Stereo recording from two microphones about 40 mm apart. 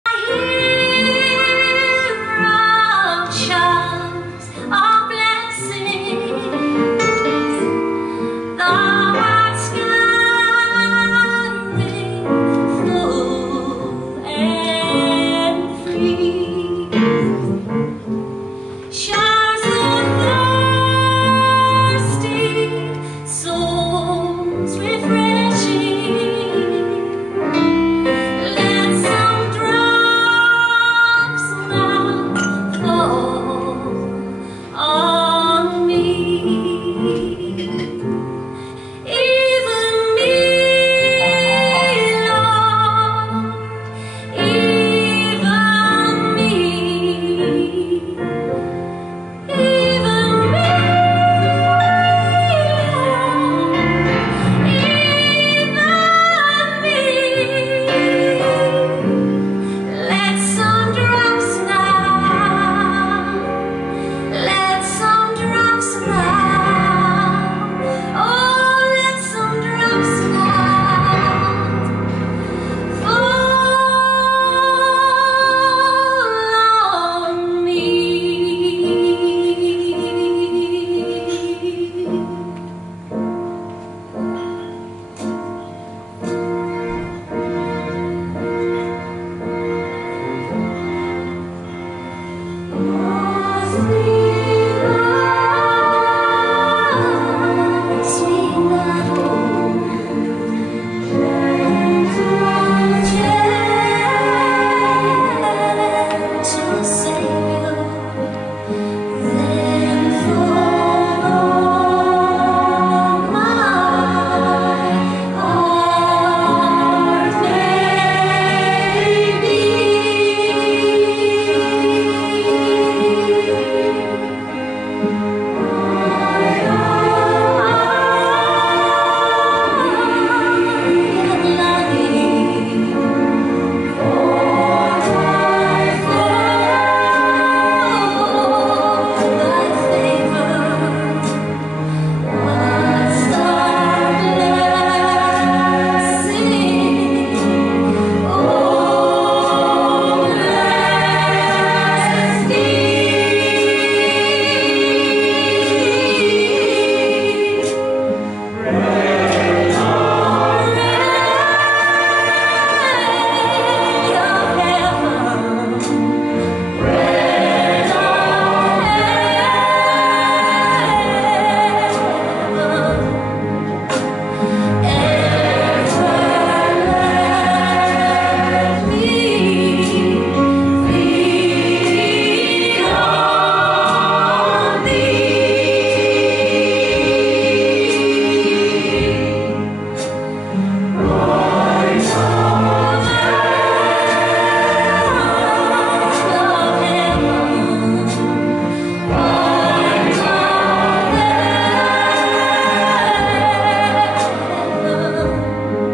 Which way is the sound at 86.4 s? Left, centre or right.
Centre.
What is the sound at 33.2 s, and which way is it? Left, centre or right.
Music, centre.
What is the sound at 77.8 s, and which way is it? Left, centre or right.
Music, right.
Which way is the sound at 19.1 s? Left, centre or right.
Centre.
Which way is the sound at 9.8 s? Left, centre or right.
Centre.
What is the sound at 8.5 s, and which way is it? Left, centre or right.
Music, centre.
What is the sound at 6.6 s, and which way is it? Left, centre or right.
Music, centre.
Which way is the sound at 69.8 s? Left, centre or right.
Centre.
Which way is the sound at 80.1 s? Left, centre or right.
Centre.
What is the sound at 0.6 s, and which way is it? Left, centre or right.
Music, centre.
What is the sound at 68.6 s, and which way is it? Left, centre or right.
Music, centre.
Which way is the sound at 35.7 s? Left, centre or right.
Centre.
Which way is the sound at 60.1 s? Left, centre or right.
Centre.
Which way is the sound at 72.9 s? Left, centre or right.
Centre.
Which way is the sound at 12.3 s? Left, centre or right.
Centre.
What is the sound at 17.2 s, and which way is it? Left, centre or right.
Music, centre.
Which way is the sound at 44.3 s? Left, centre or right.
Centre.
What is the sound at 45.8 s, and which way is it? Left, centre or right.
Music, centre.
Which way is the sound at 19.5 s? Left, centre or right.
Centre.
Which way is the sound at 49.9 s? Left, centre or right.
Centre.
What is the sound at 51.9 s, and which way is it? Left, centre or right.
Music, centre.